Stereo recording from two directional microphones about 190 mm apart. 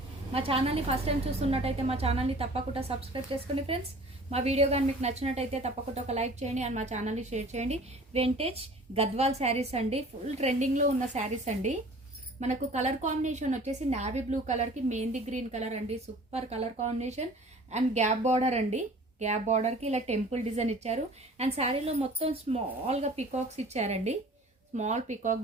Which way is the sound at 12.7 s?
35° right (ahead or behind).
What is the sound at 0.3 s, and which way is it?
A woman's voice, 30° right (ahead or behind).